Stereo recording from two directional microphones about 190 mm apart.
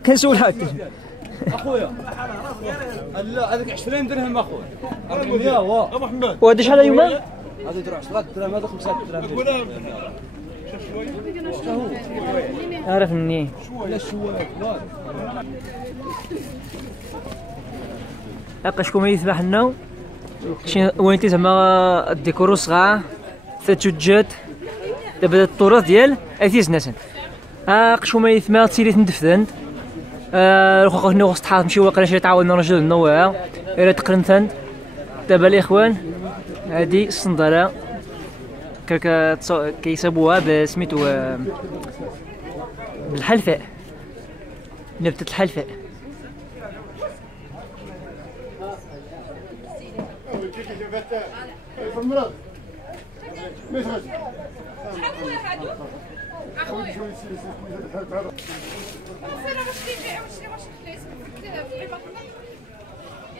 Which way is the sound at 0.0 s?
25° left (ahead or behind).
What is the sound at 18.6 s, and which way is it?
Speech, 10° left (ahead or behind).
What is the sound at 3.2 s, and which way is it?
Speech, 25° right (ahead or behind).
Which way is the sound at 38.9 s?
5° right (ahead or behind).